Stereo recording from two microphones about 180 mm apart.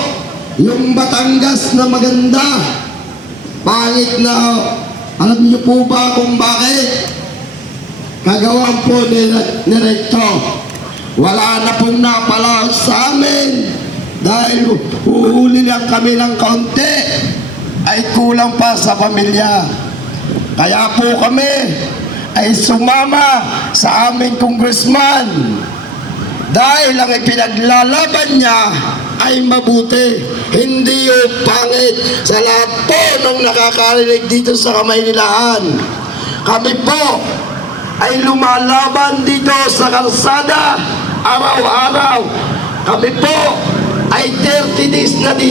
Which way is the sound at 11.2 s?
35° left (ahead or behind).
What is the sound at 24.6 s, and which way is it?
A man's voice, 60° left (ahead or behind).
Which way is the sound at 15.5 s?
40° left (ahead or behind).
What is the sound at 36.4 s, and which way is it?
A man's voice, 30° left (ahead or behind).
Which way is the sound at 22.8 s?
50° left (ahead or behind).